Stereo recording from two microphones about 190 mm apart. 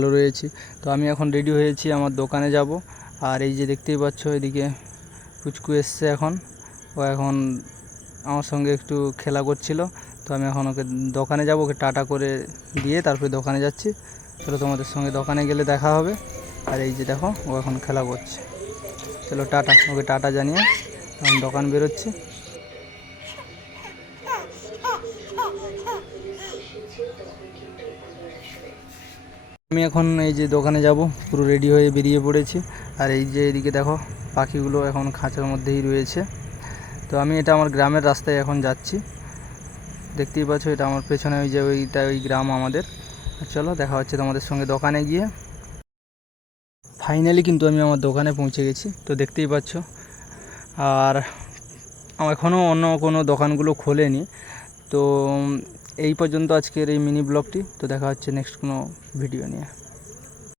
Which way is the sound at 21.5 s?
10° left (ahead or behind).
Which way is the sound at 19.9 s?
10° left (ahead or behind).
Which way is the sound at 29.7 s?
25° left (ahead or behind).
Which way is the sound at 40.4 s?
15° left (ahead or behind).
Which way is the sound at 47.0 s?
25° left (ahead or behind).